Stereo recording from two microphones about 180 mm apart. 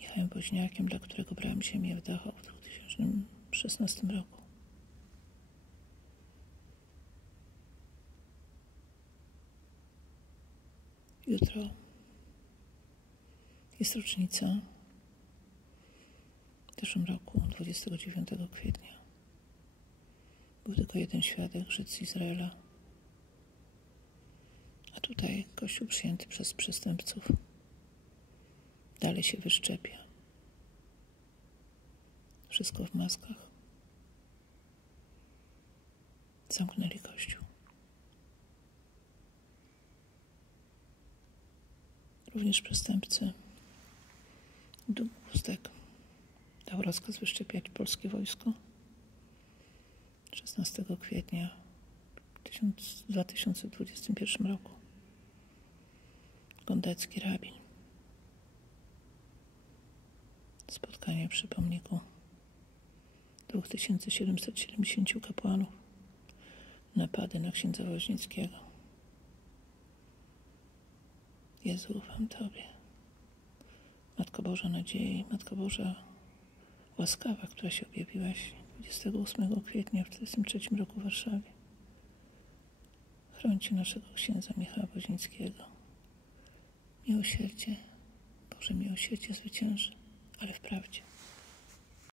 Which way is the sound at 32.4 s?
50° left (ahead or behind).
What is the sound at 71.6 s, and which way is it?
Speech, 45° left (ahead or behind).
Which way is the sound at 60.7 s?
45° left (ahead or behind).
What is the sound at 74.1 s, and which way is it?
Speech, 40° left (ahead or behind).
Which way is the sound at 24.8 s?
45° left (ahead or behind).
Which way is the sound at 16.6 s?
50° left (ahead or behind).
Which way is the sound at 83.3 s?
45° left (ahead or behind).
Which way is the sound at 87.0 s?
50° left (ahead or behind).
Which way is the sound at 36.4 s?
50° left (ahead or behind).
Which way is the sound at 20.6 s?
50° left (ahead or behind).